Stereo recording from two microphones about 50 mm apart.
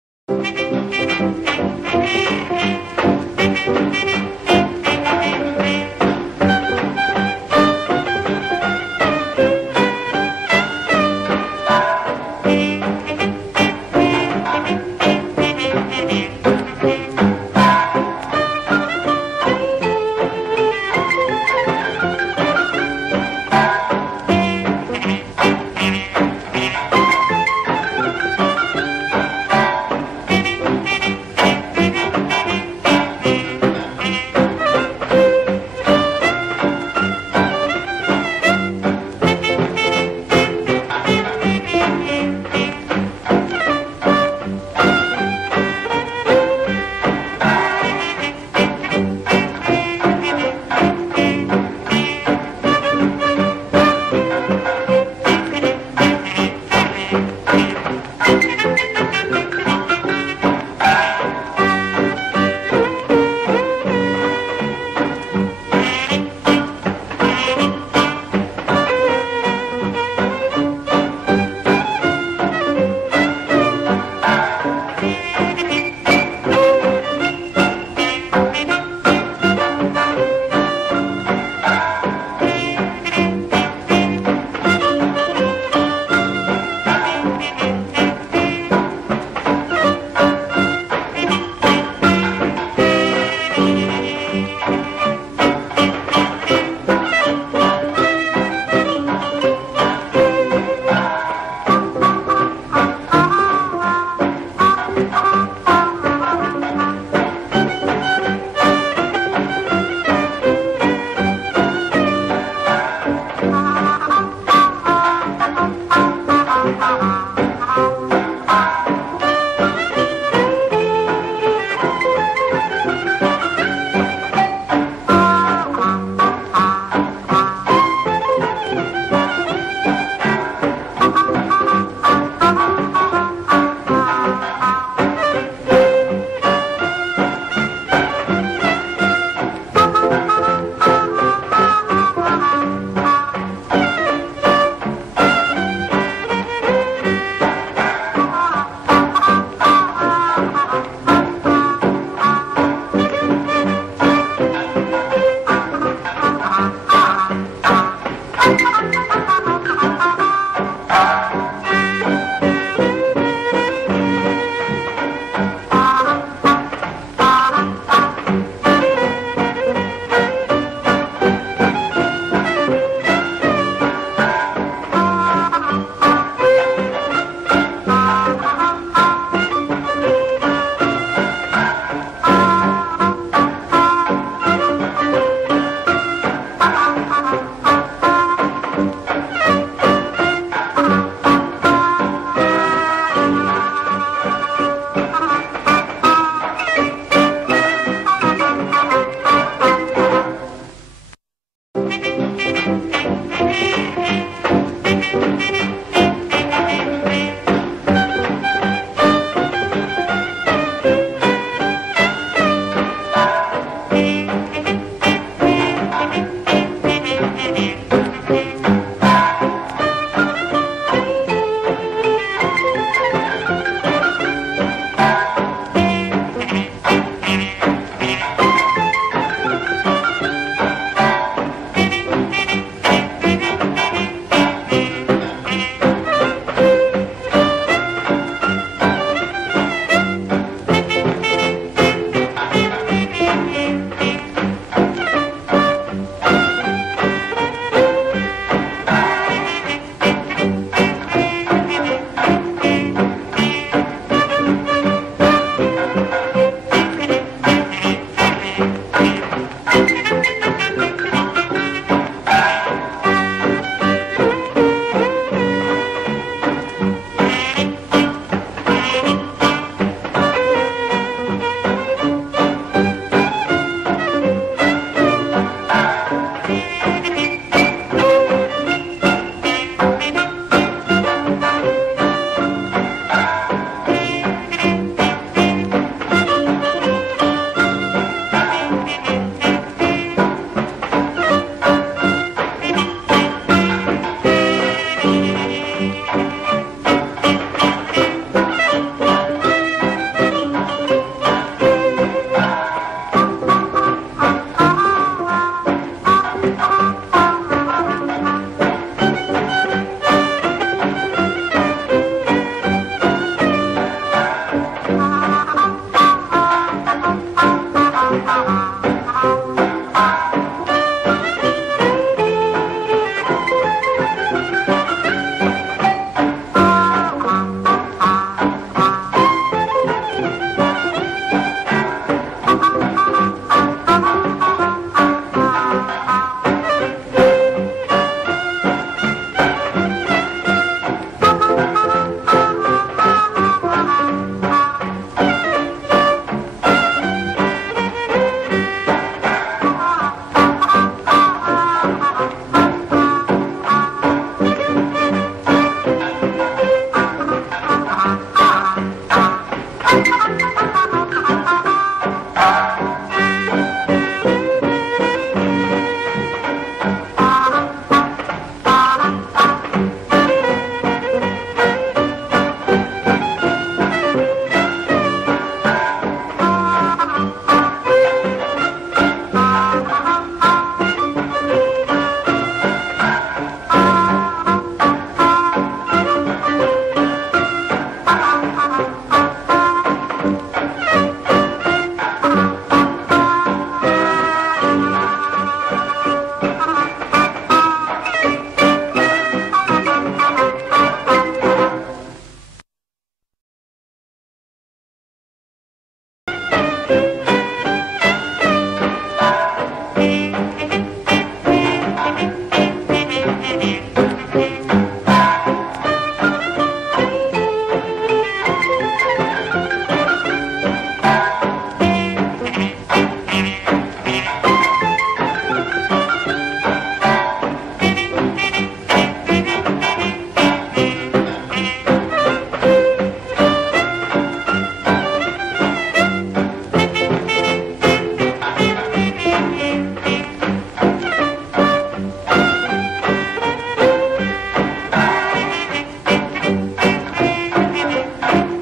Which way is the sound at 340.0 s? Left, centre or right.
Centre.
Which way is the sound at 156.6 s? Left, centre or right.
Centre.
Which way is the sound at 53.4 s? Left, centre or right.
Right.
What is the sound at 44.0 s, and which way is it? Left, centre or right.
Music, right.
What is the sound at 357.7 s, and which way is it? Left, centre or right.
Music, right.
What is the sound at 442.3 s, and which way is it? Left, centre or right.
Music, centre.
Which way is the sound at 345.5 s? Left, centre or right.
Right.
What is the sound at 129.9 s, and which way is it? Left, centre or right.
Music, centre.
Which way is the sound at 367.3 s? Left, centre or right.
Right.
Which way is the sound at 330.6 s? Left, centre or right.
Right.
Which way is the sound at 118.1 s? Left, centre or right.
Right.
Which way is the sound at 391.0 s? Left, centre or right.
Centre.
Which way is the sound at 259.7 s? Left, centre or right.
Centre.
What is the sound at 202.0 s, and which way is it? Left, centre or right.
Music, centre.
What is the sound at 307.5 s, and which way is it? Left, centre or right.
Music, centre.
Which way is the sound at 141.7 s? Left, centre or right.
Centre.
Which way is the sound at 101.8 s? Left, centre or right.
Right.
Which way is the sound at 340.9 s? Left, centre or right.
Right.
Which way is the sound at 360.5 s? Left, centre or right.
Centre.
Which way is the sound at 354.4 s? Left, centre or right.
Right.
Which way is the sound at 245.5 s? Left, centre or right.
Right.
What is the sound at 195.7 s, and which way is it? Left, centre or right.
Music, right.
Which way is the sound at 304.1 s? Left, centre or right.
Centre.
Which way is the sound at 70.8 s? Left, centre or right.
Centre.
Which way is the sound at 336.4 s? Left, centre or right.
Centre.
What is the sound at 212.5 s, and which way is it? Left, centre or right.
Music, centre.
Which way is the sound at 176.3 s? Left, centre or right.
Centre.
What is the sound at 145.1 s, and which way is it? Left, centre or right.
Music, centre.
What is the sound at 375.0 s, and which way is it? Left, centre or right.
Music, centre.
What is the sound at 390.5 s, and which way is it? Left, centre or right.
Music, right.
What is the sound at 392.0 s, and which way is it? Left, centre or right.
Music, right.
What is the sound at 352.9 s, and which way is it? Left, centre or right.
Music, centre.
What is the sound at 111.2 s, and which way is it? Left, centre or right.
Music, right.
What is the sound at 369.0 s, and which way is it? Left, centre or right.
Music, right.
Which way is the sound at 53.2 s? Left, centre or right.
Centre.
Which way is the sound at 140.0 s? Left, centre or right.
Centre.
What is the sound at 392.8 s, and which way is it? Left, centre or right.
Music, centre.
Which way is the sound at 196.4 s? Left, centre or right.
Right.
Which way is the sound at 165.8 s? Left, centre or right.
Right.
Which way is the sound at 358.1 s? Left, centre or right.
Centre.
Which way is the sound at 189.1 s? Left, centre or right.
Right.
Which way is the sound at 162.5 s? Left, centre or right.
Right.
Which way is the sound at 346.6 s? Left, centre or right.
Centre.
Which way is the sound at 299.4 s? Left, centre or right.
Right.